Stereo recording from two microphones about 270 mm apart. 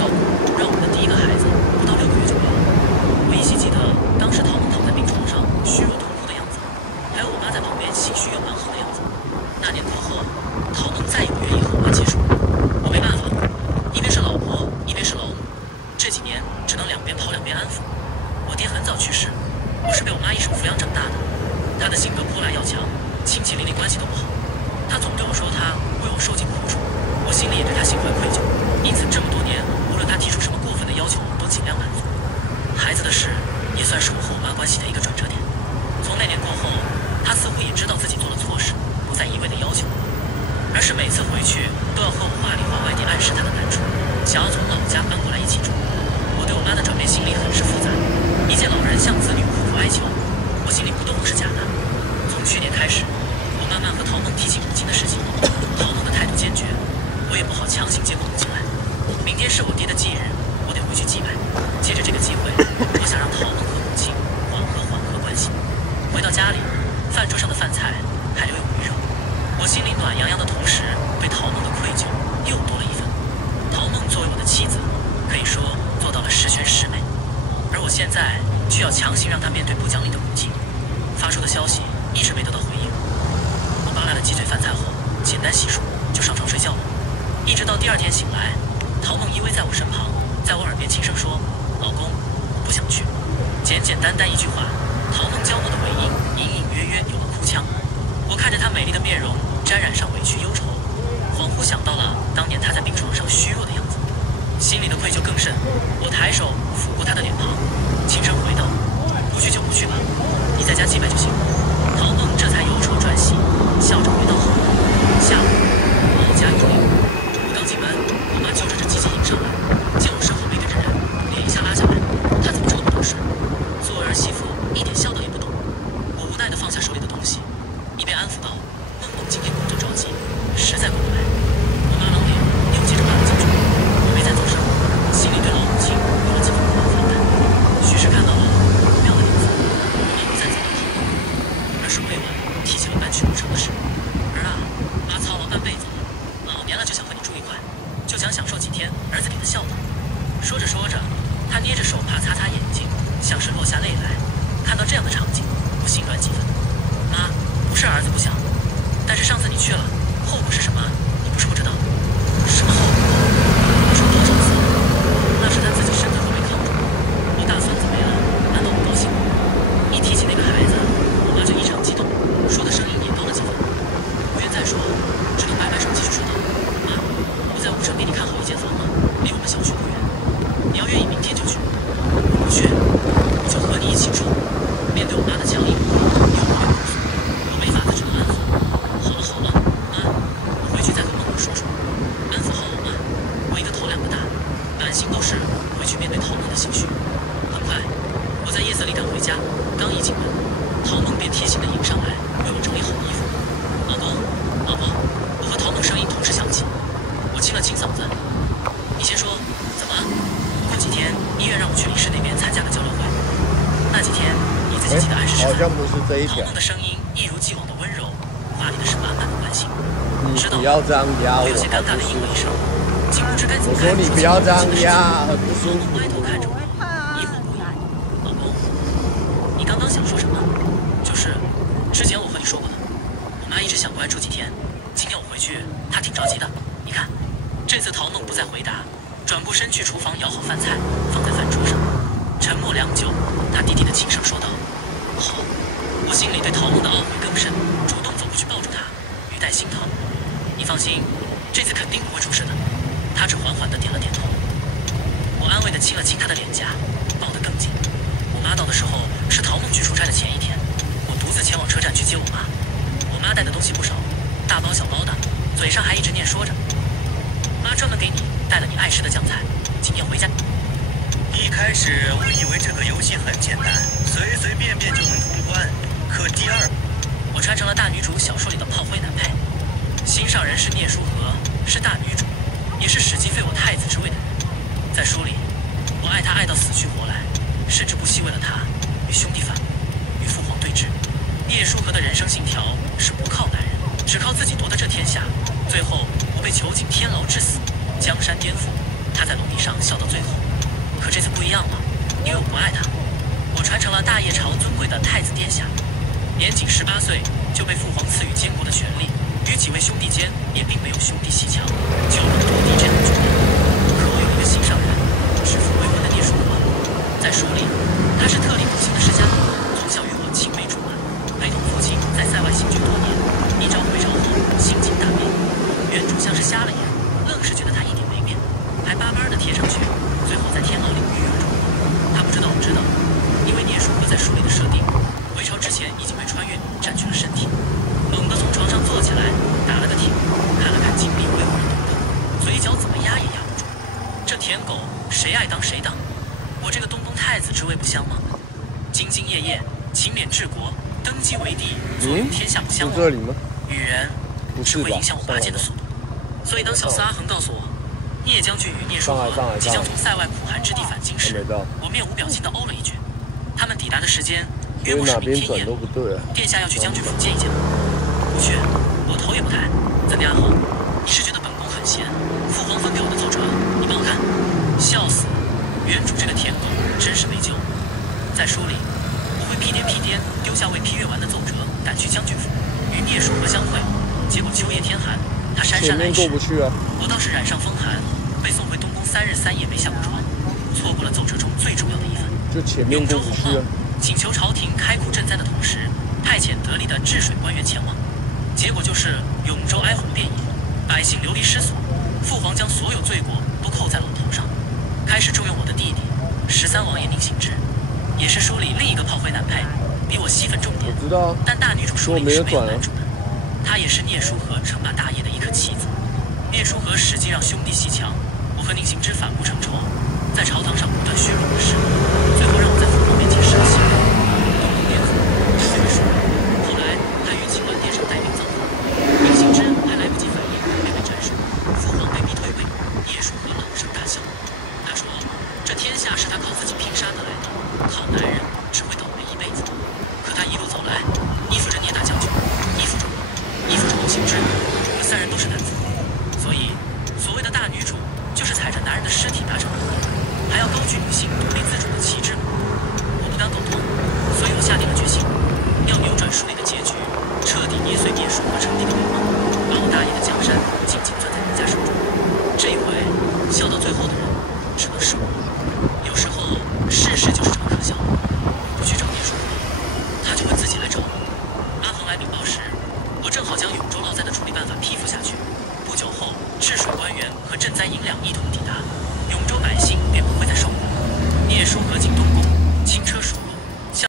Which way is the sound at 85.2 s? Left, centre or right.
Right.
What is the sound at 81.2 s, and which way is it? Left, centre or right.
Speech, right.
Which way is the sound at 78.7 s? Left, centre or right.
Right.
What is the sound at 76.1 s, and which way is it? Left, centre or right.
Speech, right.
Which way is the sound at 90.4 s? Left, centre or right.
Right.